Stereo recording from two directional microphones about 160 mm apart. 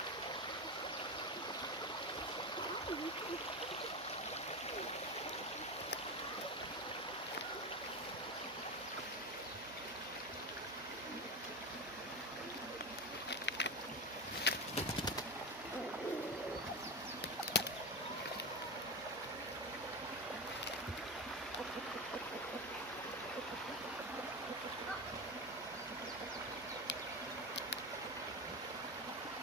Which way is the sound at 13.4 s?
90° left.